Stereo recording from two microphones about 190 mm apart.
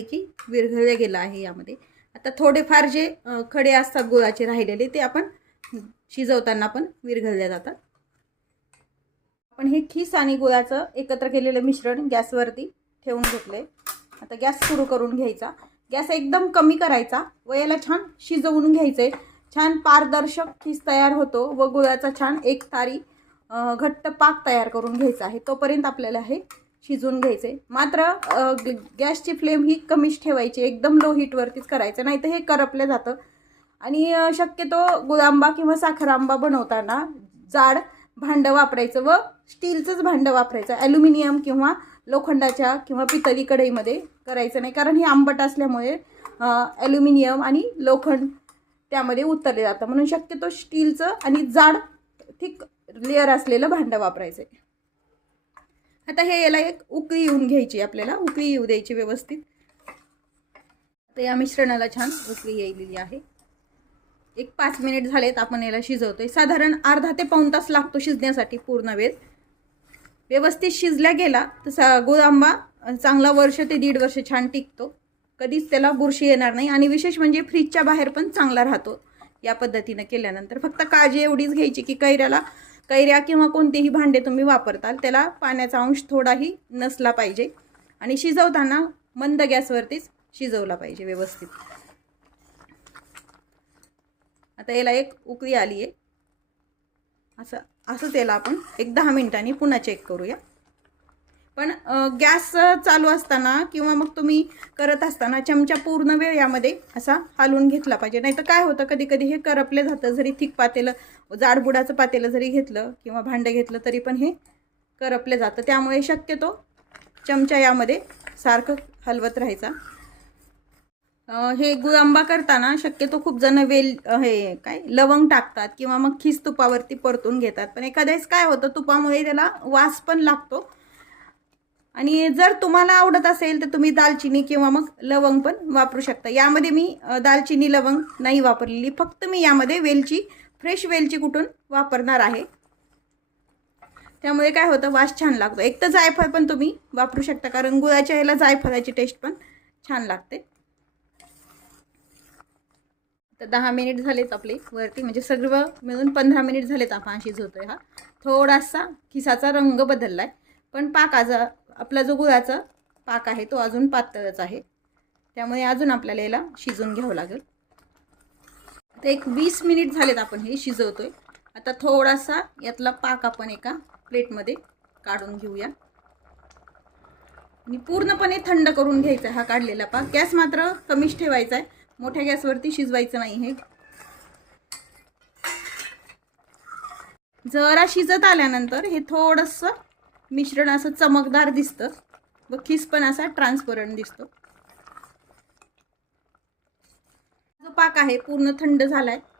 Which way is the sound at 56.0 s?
45° right (ahead or behind).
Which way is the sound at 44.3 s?
15° right (ahead or behind).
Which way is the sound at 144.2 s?
55° right (ahead or behind).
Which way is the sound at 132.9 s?
45° right (ahead or behind).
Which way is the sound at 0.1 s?
50° right (ahead or behind).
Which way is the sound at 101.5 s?
55° right (ahead or behind).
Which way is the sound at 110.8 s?
50° right (ahead or behind).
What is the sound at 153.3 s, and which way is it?
A woman's voice, 45° right (ahead or behind).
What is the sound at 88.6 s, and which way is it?
Speech, 50° right (ahead or behind).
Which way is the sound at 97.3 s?
55° right (ahead or behind).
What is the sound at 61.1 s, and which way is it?
A woman's voice, 50° right (ahead or behind).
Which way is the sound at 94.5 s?
55° right (ahead or behind).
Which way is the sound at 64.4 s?
50° right (ahead or behind).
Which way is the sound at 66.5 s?
50° right (ahead or behind).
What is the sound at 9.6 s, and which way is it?
Speech, 30° right (ahead or behind).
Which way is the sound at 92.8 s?
15° left (ahead or behind).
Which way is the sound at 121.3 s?
55° right (ahead or behind).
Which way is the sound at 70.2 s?
55° right (ahead or behind).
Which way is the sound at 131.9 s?
45° right (ahead or behind).